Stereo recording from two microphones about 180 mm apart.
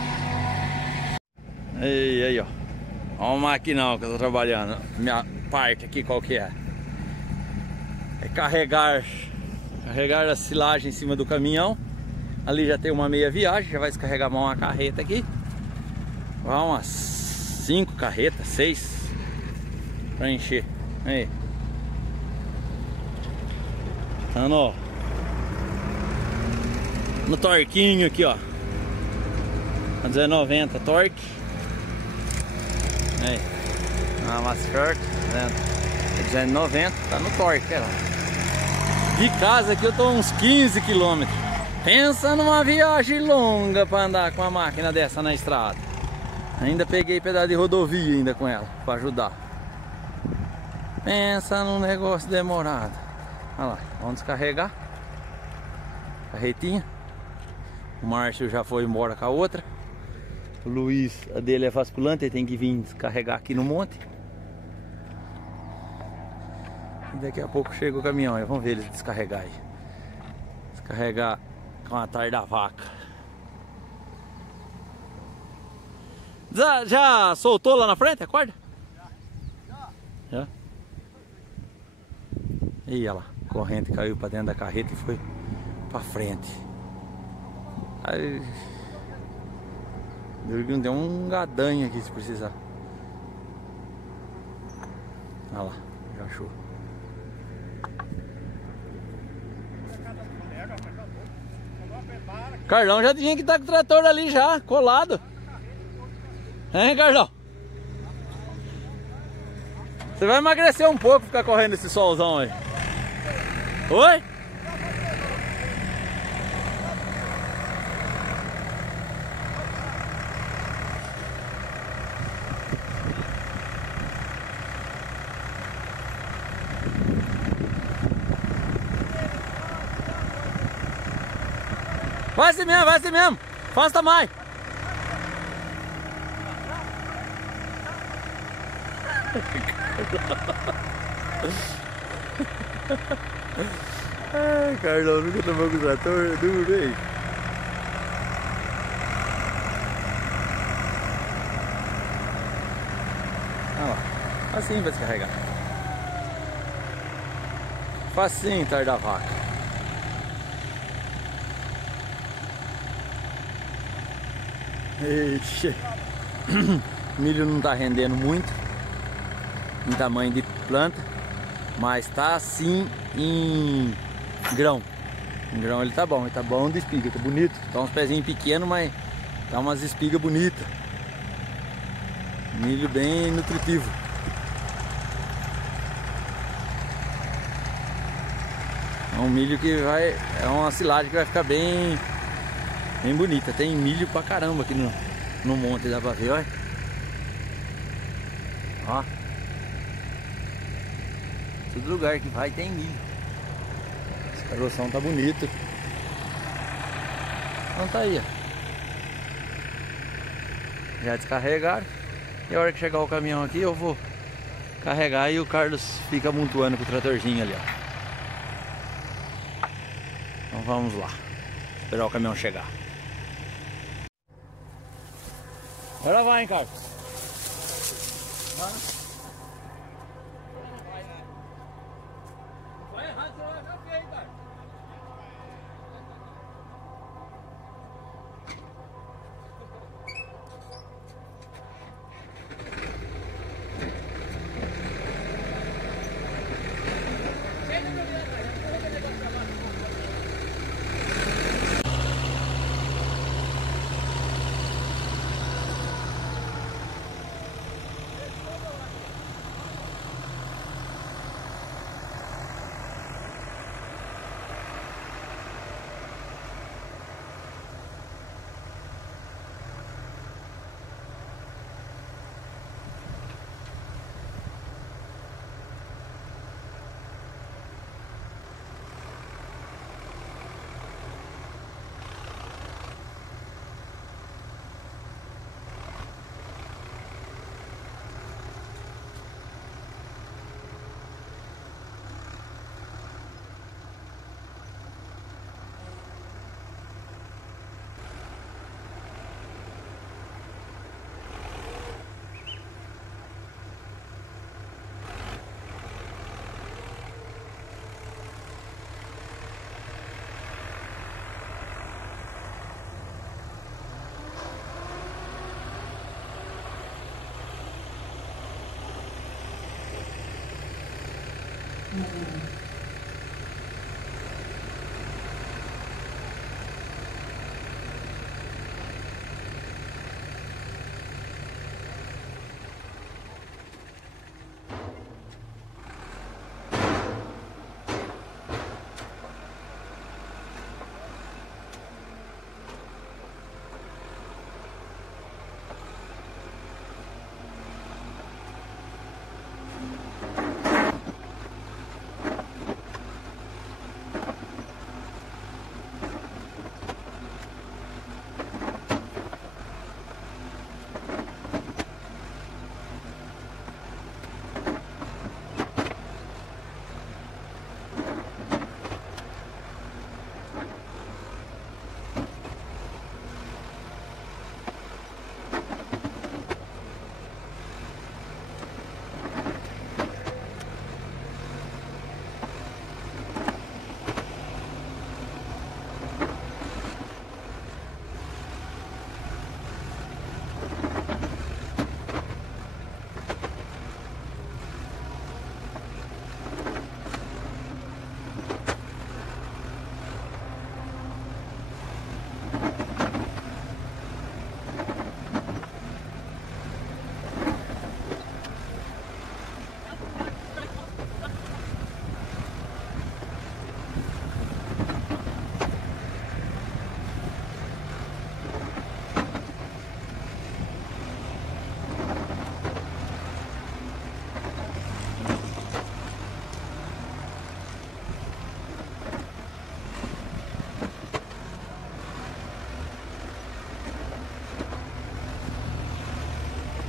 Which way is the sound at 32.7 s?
50° right (ahead or behind).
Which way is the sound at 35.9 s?
90° right.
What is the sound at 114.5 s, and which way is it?
Vehicle, 55° left (ahead or behind).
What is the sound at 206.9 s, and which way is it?
Vehicle, 5° left (ahead or behind).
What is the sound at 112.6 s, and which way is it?
Vehicle, 40° left (ahead or behind).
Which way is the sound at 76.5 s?
30° right (ahead or behind).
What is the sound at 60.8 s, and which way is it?
Speech, 50° right (ahead or behind).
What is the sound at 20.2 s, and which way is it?
Speech, 25° right (ahead or behind).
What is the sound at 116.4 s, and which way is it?
Vehicle, 35° left (ahead or behind).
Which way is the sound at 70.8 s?
20° right (ahead or behind).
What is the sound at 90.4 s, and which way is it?
Speech, 25° right (ahead or behind).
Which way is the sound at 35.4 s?
90° right.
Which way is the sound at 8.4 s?
25° right (ahead or behind).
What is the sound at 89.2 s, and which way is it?
Vehicle, 45° right (ahead or behind).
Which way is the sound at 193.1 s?
30° right (ahead or behind).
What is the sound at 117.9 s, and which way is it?
Vehicle, 25° left (ahead or behind).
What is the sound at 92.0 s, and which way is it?
Speech, 20° right (ahead or behind).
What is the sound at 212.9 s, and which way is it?
Speech, 15° right (ahead or behind).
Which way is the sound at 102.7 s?
20° left (ahead or behind).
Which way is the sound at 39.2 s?
30° right (ahead or behind).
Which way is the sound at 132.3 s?
25° right (ahead or behind).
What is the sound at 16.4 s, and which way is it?
Speech, 25° right (ahead or behind).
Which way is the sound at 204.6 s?
20° right (ahead or behind).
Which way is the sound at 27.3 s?
50° right (ahead or behind).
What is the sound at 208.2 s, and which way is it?
Vehicle, 35° left (ahead or behind).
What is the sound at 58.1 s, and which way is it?
Speech, 25° right (ahead or behind).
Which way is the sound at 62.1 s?
50° right (ahead or behind).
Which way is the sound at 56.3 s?
20° right (ahead or behind).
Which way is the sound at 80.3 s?
30° right (ahead or behind).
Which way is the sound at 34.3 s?
10° right (ahead or behind).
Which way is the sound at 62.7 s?
15° right (ahead or behind).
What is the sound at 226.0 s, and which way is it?
Speech, 55° right (ahead or behind).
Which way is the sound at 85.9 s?
20° right (ahead or behind).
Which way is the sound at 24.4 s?
40° right (ahead or behind).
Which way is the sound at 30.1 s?
40° right (ahead or behind).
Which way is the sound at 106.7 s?
30° left (ahead or behind).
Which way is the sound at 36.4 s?
15° right (ahead or behind).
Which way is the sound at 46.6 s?
25° right (ahead or behind).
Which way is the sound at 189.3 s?
25° right (ahead or behind).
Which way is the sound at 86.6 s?
45° right (ahead or behind).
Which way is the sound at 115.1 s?
55° left (ahead or behind).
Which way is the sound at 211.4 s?
10° right (ahead or behind).